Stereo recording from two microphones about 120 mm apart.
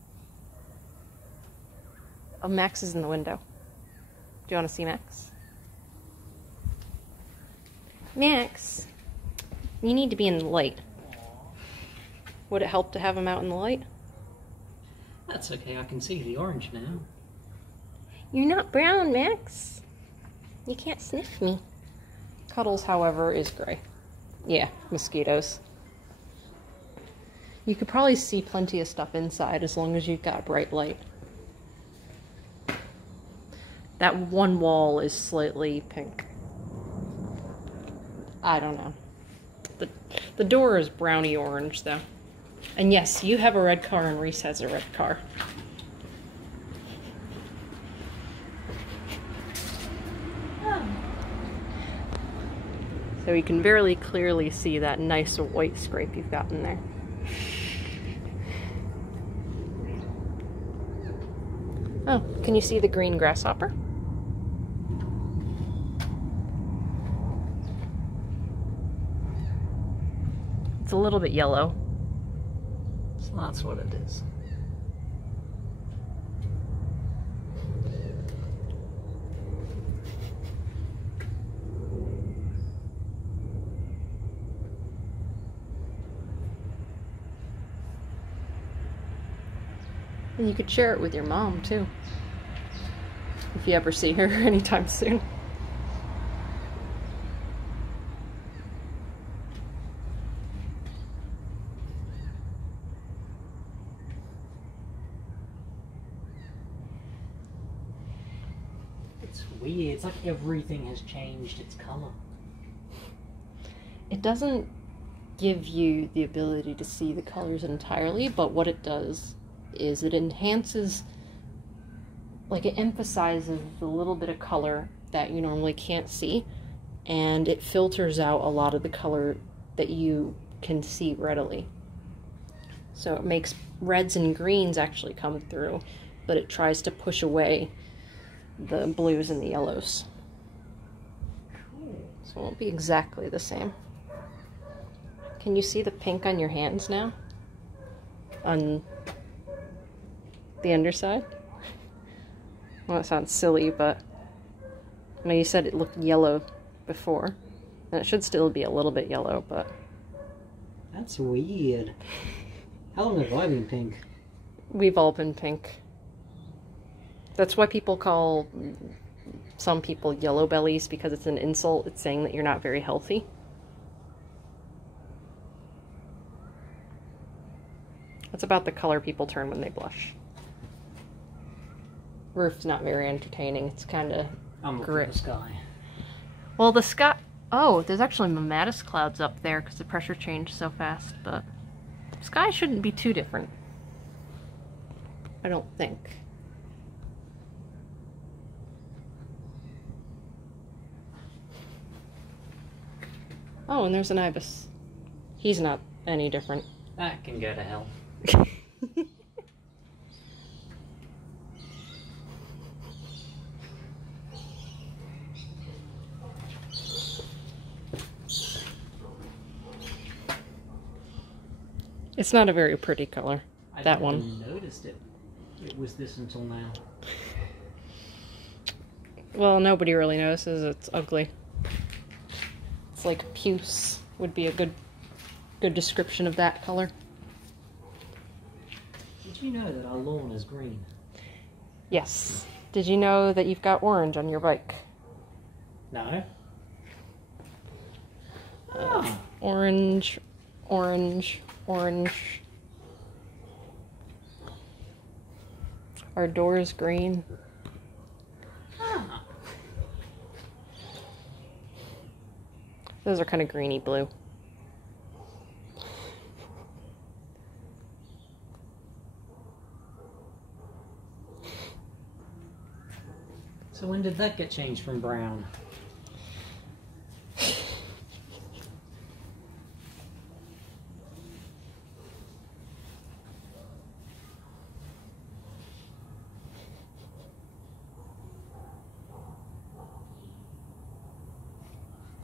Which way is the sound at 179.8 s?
25° right (ahead or behind).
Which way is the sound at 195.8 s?
90° right.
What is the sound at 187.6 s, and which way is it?
Speech, 25° right (ahead or behind).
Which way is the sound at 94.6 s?
20° right (ahead or behind).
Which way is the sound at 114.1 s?
30° right (ahead or behind).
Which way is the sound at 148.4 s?
80° right.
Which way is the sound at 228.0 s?
90° right.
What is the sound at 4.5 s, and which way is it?
Speech, 20° right (ahead or behind).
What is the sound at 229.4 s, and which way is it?
Speech, 90° right.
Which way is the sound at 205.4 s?
45° right (ahead or behind).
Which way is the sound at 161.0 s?
55° right (ahead or behind).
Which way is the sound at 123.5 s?
40° right (ahead or behind).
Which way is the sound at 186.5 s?
15° right (ahead or behind).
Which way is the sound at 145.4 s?
30° right (ahead or behind).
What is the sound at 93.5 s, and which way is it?
Speech, 35° right (ahead or behind).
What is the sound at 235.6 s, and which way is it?
Speech, 50° right (ahead or behind).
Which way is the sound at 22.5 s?
25° right (ahead or behind).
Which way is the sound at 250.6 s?
40° right (ahead or behind).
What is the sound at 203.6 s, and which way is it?
Speech, 50° right (ahead or behind).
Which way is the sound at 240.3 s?
40° right (ahead or behind).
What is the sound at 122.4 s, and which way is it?
Speech, 45° right (ahead or behind).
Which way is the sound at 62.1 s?
40° right (ahead or behind).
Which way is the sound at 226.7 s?
60° right (ahead or behind).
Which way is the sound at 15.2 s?
55° right (ahead or behind).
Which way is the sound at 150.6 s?
90° right.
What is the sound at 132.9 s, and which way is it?
A woman's voice, 45° right (ahead or behind).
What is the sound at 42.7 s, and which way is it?
A woman's voice, 80° right.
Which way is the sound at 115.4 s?
60° right (ahead or behind).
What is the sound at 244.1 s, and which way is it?
Speech, 30° right (ahead or behind).